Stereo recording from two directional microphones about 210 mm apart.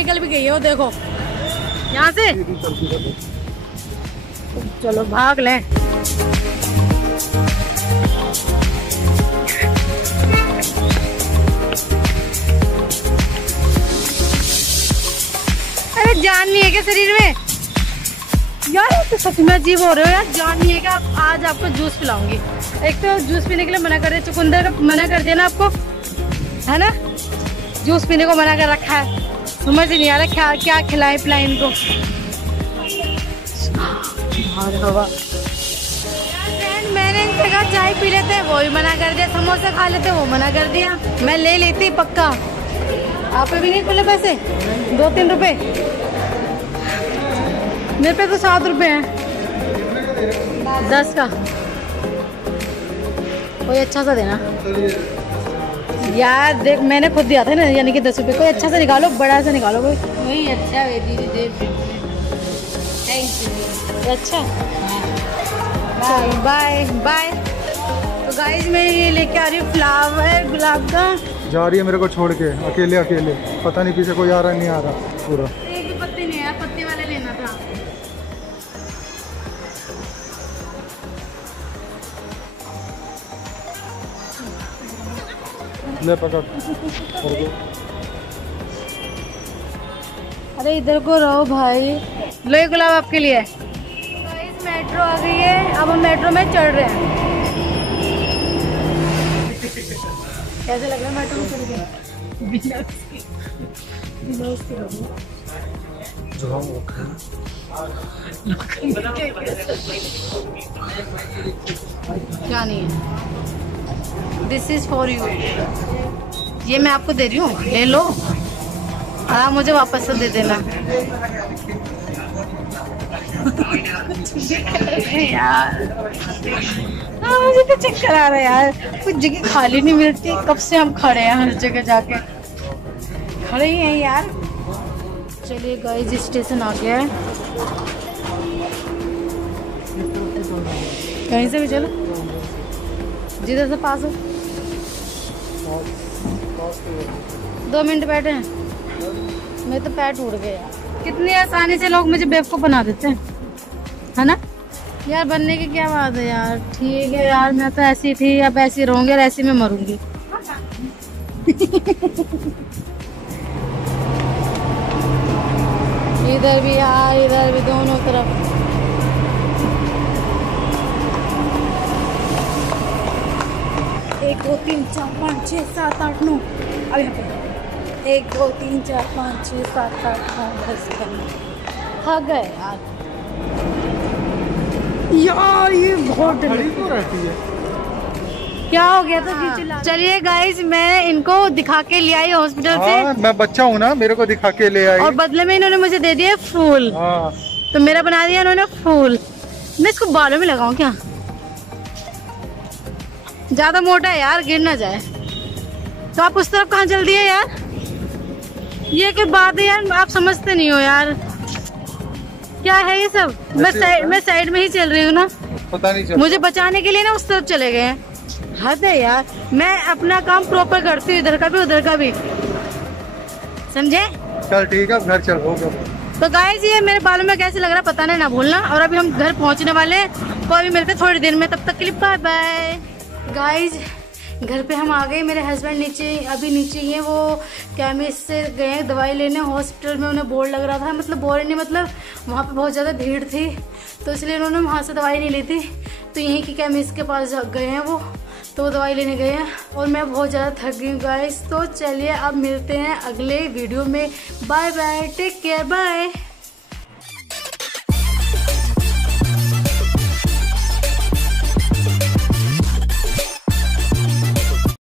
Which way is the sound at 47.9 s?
Centre (ahead or behind).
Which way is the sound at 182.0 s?
5° right (ahead or behind).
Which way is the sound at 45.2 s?
10° left (ahead or behind).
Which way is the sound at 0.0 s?
20° right (ahead or behind).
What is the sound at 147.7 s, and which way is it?
Speech, centre (ahead or behind).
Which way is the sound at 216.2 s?
5° right (ahead or behind).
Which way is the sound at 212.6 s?
5° left (ahead or behind).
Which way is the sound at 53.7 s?
Centre (ahead or behind).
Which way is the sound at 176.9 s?
15° right (ahead or behind).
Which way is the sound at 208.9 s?
5° left (ahead or behind).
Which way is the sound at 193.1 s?
10° left (ahead or behind).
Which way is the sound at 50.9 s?
Centre (ahead or behind).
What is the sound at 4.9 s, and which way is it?
Speech, 5° left (ahead or behind).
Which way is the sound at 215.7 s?
25° left (ahead or behind).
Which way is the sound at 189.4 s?
5° right (ahead or behind).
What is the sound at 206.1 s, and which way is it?
Speech, centre (ahead or behind).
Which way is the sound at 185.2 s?
20° left (ahead or behind).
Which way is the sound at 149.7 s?
Centre (ahead or behind).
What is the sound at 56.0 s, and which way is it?
Speech, 5° right (ahead or behind).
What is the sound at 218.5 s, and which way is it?
Speech, 15° right (ahead or behind).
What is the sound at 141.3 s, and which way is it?
A woman's voice, 5° left (ahead or behind).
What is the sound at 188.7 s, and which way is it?
Speech, 10° left (ahead or behind).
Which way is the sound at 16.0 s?
Centre (ahead or behind).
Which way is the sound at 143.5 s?
Centre (ahead or behind).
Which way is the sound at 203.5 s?
5° right (ahead or behind).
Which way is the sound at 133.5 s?
10° right (ahead or behind).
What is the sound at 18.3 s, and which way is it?
Speech, centre (ahead or behind).